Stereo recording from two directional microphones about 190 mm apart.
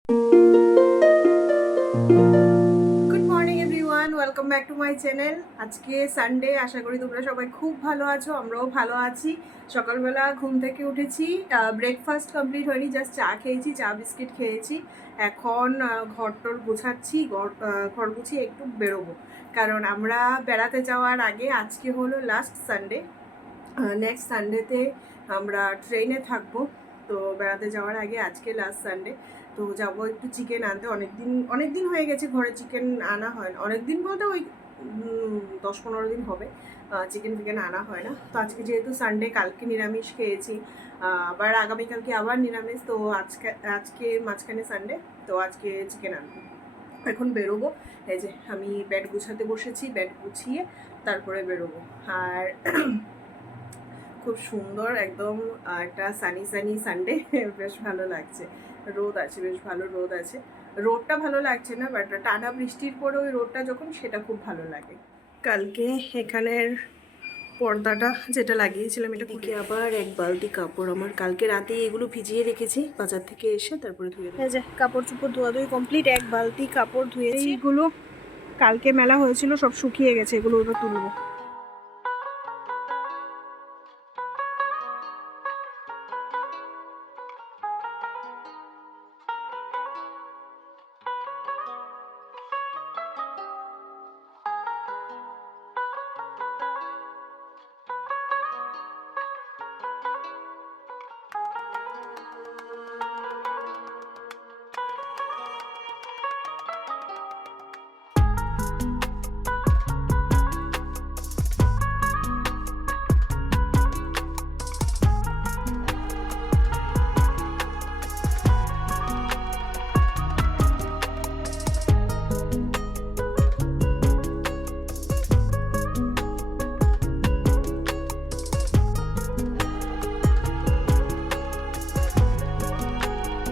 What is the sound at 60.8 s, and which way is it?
Speech, 10° right (ahead or behind).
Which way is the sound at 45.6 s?
10° right (ahead or behind).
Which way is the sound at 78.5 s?
30° right (ahead or behind).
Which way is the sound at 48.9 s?
5° right (ahead or behind).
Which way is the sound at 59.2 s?
10° right (ahead or behind).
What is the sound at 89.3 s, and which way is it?
Music, centre (ahead or behind).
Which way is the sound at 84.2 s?
Centre (ahead or behind).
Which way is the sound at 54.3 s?
10° right (ahead or behind).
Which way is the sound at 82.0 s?
Centre (ahead or behind).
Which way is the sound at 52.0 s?
10° right (ahead or behind).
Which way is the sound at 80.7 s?
Centre (ahead or behind).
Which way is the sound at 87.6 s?
Centre (ahead or behind).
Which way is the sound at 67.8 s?
Centre (ahead or behind).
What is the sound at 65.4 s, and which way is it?
A woman's voice, centre (ahead or behind).